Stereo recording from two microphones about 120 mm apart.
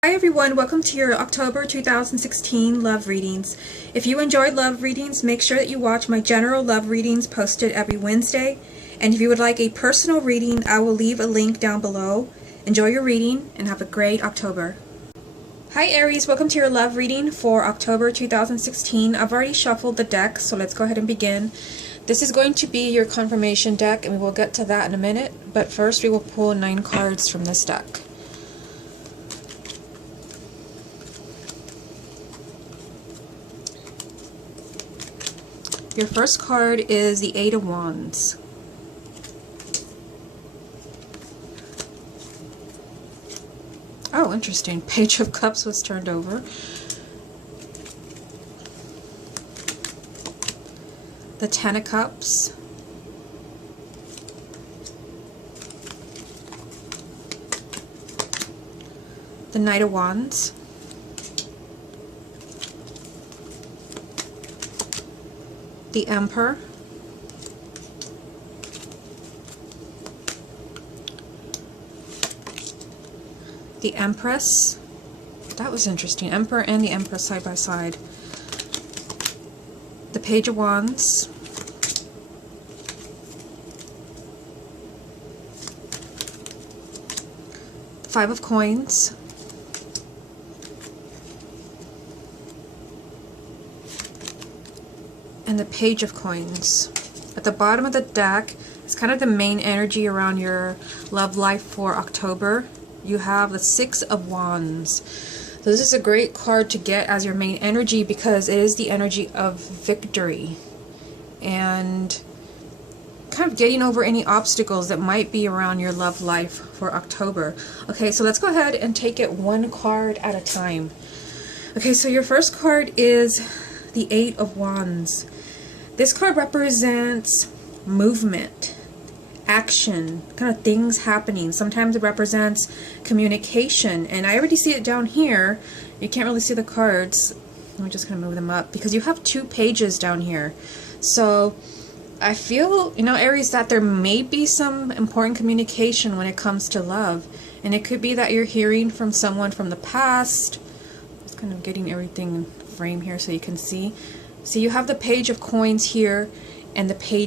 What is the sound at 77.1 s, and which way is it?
A woman's voice, 30° right (ahead or behind).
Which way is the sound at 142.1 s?
55° right (ahead or behind).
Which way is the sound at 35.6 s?
50° right (ahead or behind).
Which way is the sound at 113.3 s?
30° right (ahead or behind).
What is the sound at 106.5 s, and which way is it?
Speech, 40° right (ahead or behind).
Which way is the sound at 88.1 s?
30° right (ahead or behind).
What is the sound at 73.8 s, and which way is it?
A woman's voice, 30° right (ahead or behind).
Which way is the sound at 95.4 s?
25° right (ahead or behind).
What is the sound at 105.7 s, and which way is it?
Speech, 70° right (ahead or behind).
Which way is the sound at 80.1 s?
25° right (ahead or behind).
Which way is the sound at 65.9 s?
30° right (ahead or behind).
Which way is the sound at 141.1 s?
40° right (ahead or behind).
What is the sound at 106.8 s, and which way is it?
Speech, 25° right (ahead or behind).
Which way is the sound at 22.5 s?
65° right (ahead or behind).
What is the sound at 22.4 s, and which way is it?
Speech, 75° right (ahead or behind).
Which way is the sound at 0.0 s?
15° right (ahead or behind).